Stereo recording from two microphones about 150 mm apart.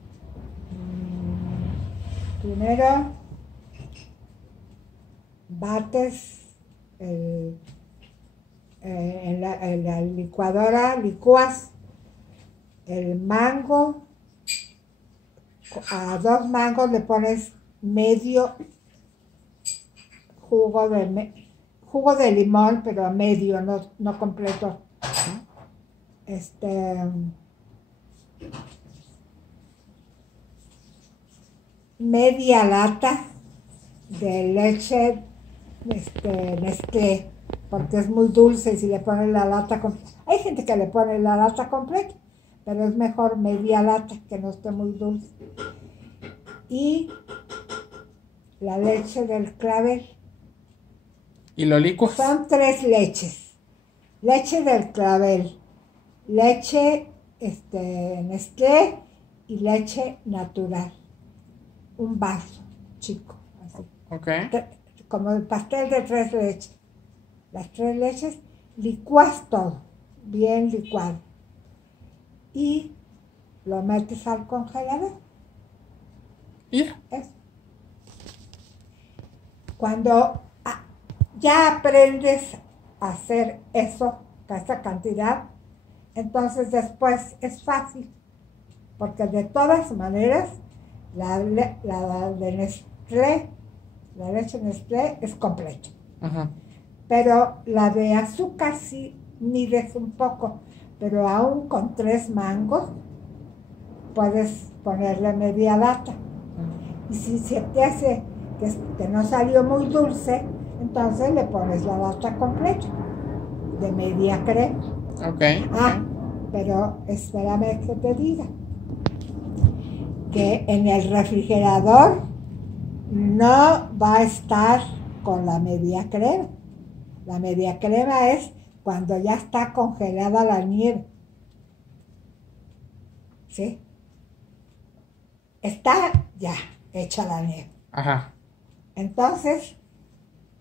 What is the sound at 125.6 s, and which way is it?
A woman's voice, 20° left (ahead or behind).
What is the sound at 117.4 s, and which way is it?
A woman's voice, 25° left (ahead or behind).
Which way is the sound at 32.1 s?
20° left (ahead or behind).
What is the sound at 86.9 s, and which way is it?
A woman's voice, 10° right (ahead or behind).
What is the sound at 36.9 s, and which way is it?
A woman's voice, 15° left (ahead or behind).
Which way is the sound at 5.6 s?
20° left (ahead or behind).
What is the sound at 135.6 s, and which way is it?
A child's voice, 20° left (ahead or behind).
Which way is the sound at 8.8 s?
20° left (ahead or behind).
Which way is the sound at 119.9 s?
25° left (ahead or behind).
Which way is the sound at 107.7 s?
20° left (ahead or behind).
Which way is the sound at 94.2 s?
20° left (ahead or behind).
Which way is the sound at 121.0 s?
15° left (ahead or behind).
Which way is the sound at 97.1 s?
20° left (ahead or behind).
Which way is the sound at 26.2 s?
20° left (ahead or behind).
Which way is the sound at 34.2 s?
15° left (ahead or behind).